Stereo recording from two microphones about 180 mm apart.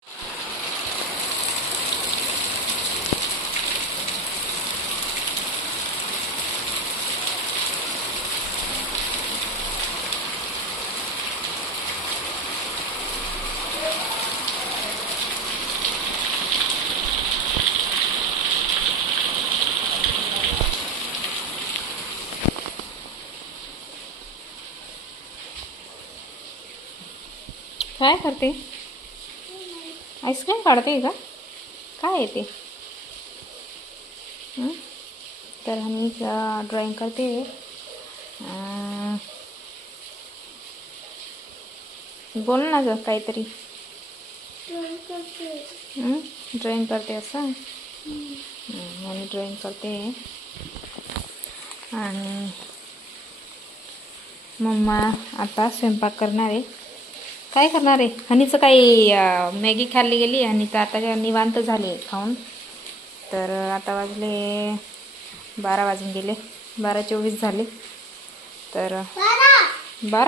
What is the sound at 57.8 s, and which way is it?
Speech, 40° left (ahead or behind).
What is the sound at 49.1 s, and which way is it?
A woman's voice, 10° left (ahead or behind).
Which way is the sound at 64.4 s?
15° left (ahead or behind).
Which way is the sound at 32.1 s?
10° left (ahead or behind).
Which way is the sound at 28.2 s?
15° left (ahead or behind).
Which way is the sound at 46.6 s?
10° left (ahead or behind).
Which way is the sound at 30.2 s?
20° left (ahead or behind).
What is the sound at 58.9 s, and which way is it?
A woman's voice, 15° left (ahead or behind).